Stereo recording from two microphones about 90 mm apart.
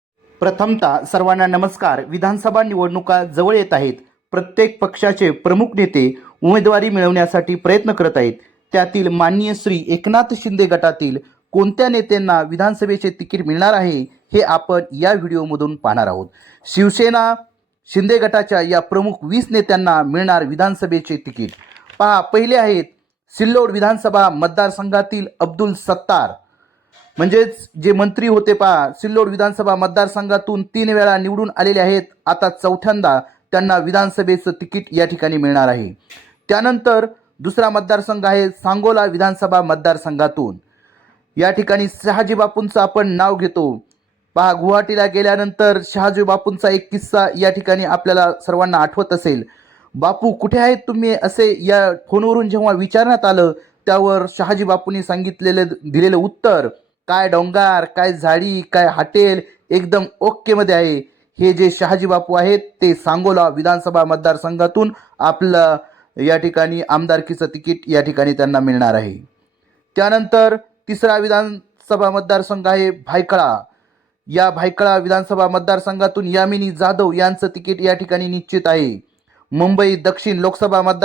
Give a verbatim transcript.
प्रथमतः सर्वांना नमस्कार. विधानसभा निवडणुका जवळ येत आहेत. प्रत्येक पक्षाचे प्रमुख नेते उमेदवारी मिळवण्यासाठी प्रयत्न करत आहेत. त्यातील माननीय श्री एकनाथ शिंदे गटातील कोणत्या नेत्यांना विधानसभेचे तिकीट मिळणार आहे हे आपण या व्हिडिओमधून पाहणार आहोत. शिवसेना शिंदे गटाच्या या प्रमुख वीस नेत्यांना मिळणार विधानसभेचे तिकीट. पहा, पहिले आहेत सिल्लोड विधानसभा मतदारसंघातील अब्दुल सत्तार, म्हणजेच जे मंत्री होते. पहा, सिल्लोड विधानसभा मतदारसंघातून तीन वेळा निवडून आलेले आहेत. आता चौथ्यांदा त्यांना विधानसभेचं तिकीट या ठिकाणी मिळणार आहे. त्यानंतर दुसरा मतदारसंघ आहे सांगोला विधानसभा मतदारसंघातून. या ठिकाणी शहाजी बापूंचं आपण नाव घेतो. पहा, गुवाहाटीला गेल्यानंतर शहाजी बापूंचा एक किस्सा या ठिकाणी आपल्याला सर्वांना आठवत असेल. बापू कुठे आहेत तुम्ही असे या फोनवरून जेव्हा विचारण्यात आलं, त्यावर शहाजी बापूंनी सांगितलेले दिलेलं उत्तर, काय डोंगर, काय झाडी, काय हॉटेल, एकदम ओके मध्ये आहे. हे जे शहाजी बापू आहेत ते सांगोला विधानसभा मतदारसंघातून आपलं या ठिकाणी आमदारकीचं तिकीट या ठिकाणी त्यांना मिळणार आहे. त्यानंतर तिसरा विधानसभा मतदारसंघ आहे भायखळा. या भायखळा विधानसभा मतदारसंघातून यामिनी जाधव यांचं तिकीट या ठिकाणी निश्चित आहे. मुंबई दक्षिण लोकसभा मतदार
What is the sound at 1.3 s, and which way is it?
Speech, 25° right (ahead or behind).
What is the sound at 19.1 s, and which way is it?
Speech, 35° right (ahead or behind).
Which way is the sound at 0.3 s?
40° right (ahead or behind).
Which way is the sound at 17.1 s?
10° left (ahead or behind).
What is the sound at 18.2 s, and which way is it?
Speech, 35° right (ahead or behind).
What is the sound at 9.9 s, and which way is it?
Speech, 40° right (ahead or behind).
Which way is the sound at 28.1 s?
35° right (ahead or behind).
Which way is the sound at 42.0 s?
30° right (ahead or behind).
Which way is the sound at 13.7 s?
40° right (ahead or behind).